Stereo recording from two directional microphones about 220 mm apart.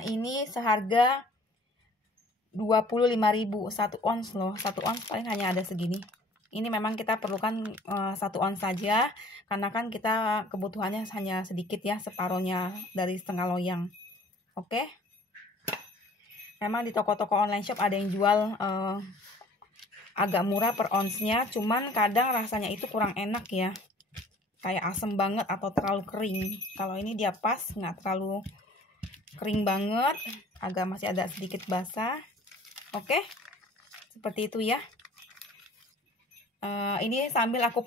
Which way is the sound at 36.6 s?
30° left (ahead or behind).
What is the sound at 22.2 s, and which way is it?
Speech, 30° left (ahead or behind).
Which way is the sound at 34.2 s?
25° left (ahead or behind).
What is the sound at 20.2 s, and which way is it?
Speech, 15° left (ahead or behind).